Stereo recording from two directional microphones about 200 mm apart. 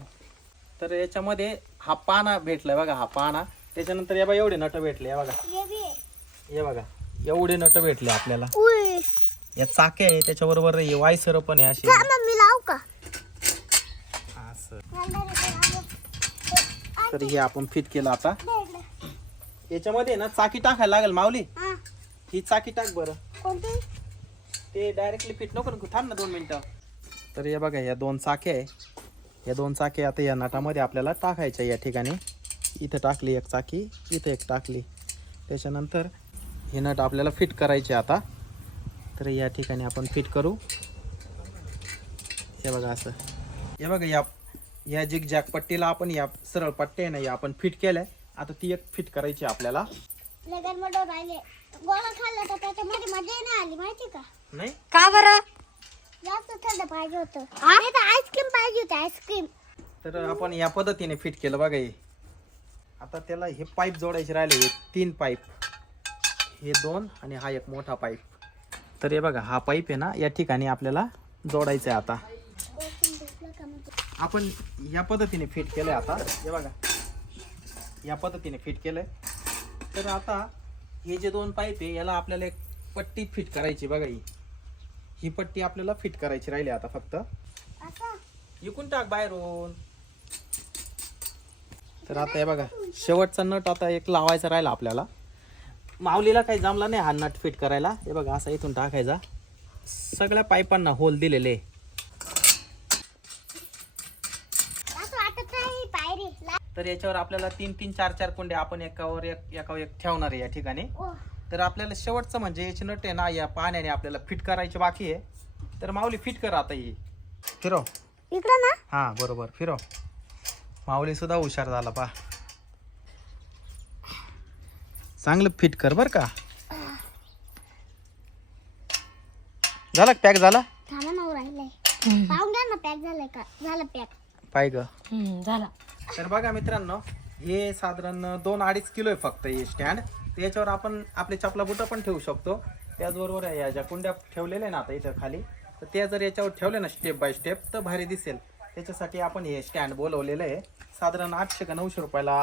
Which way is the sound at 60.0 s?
Centre (ahead or behind).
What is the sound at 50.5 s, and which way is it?
A child's voice, 20° right (ahead or behind).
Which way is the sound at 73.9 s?
90° left.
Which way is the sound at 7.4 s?
30° right (ahead or behind).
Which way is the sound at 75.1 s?
5° right (ahead or behind).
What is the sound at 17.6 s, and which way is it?
Speech, 15° right (ahead or behind).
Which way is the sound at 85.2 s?
35° right (ahead or behind).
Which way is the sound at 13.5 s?
5° right (ahead or behind).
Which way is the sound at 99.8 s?
50° right (ahead or behind).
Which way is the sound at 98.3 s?
20° right (ahead or behind).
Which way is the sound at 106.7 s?
10° right (ahead or behind).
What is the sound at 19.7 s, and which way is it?
Speech, centre (ahead or behind).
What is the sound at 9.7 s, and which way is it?
Speech, 35° right (ahead or behind).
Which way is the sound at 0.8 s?
5° right (ahead or behind).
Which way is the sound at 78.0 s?
5° right (ahead or behind).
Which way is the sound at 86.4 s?
5° right (ahead or behind).